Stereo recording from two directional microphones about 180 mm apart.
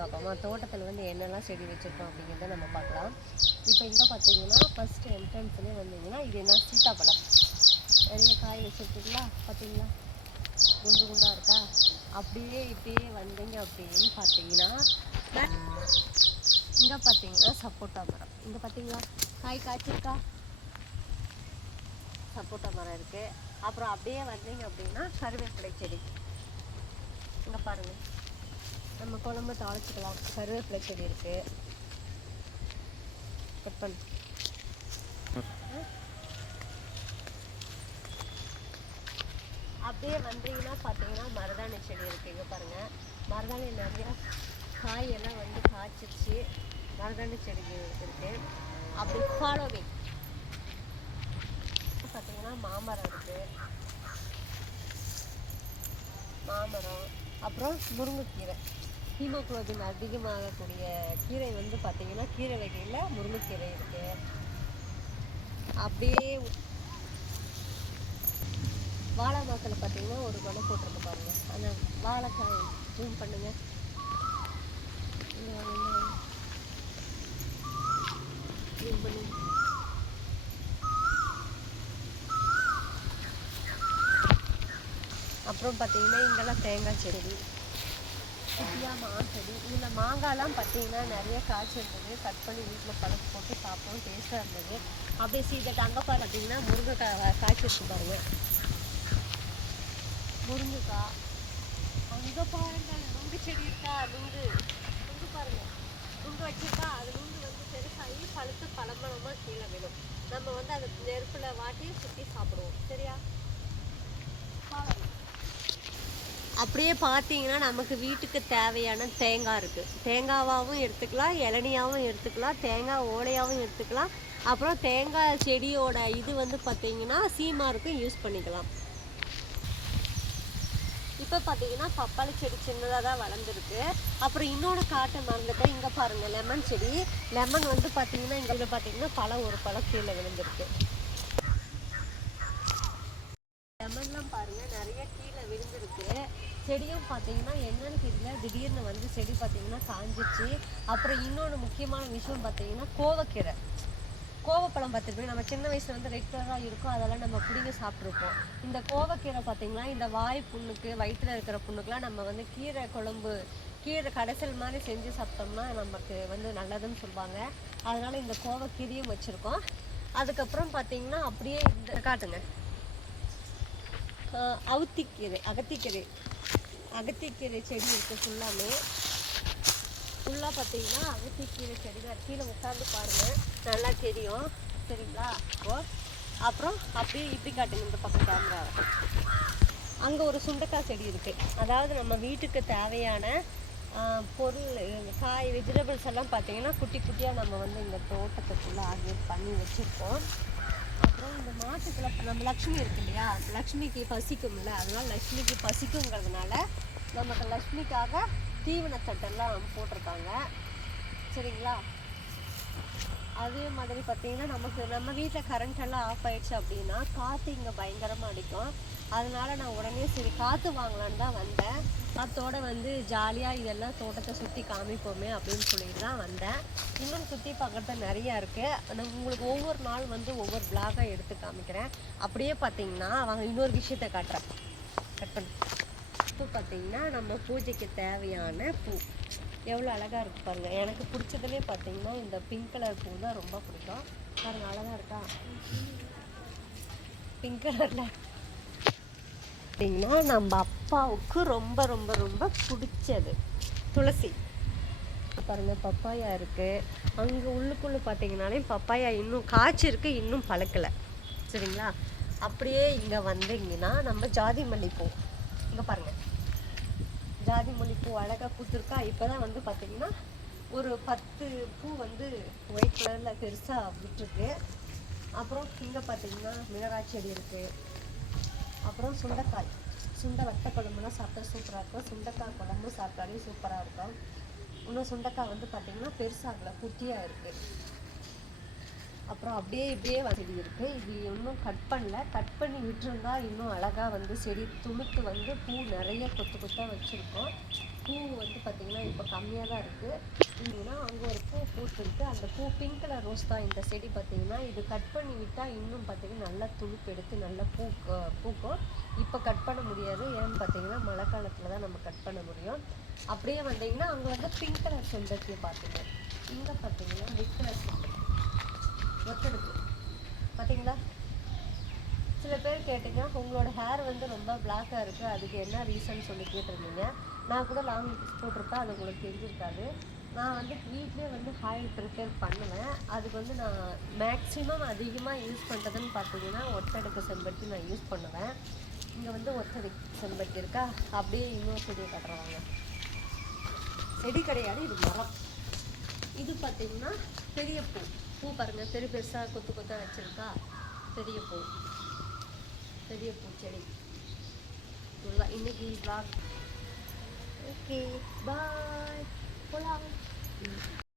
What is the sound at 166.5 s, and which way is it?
Speech, 5° right (ahead or behind).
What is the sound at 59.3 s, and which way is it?
Speech, 20° right (ahead or behind).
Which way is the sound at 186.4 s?
Centre (ahead or behind).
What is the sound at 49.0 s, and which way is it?
Speech, centre (ahead or behind).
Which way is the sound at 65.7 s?
25° right (ahead or behind).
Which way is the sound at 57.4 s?
10° right (ahead or behind).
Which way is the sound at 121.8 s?
15° right (ahead or behind).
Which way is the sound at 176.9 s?
40° left (ahead or behind).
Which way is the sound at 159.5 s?
5° right (ahead or behind).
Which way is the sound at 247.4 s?
30° right (ahead or behind).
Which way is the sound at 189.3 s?
40° right (ahead or behind).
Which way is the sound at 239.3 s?
45° right (ahead or behind).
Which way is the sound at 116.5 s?
20° right (ahead or behind).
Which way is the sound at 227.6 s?
Centre (ahead or behind).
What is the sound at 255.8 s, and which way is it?
Speech, 15° right (ahead or behind).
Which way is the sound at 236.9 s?
60° right (ahead or behind).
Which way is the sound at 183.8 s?
Centre (ahead or behind).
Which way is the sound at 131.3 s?
10° right (ahead or behind).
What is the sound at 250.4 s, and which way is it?
Speech, centre (ahead or behind).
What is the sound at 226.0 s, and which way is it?
Speech, 10° right (ahead or behind).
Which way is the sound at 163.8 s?
5° right (ahead or behind).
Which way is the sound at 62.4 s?
30° right (ahead or behind).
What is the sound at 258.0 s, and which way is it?
Speech, centre (ahead or behind).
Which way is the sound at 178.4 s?
5° left (ahead or behind).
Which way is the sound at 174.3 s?
35° left (ahead or behind).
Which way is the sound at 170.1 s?
5° left (ahead or behind).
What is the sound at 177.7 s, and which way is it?
Speech, 15° left (ahead or behind).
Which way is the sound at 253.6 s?
Centre (ahead or behind).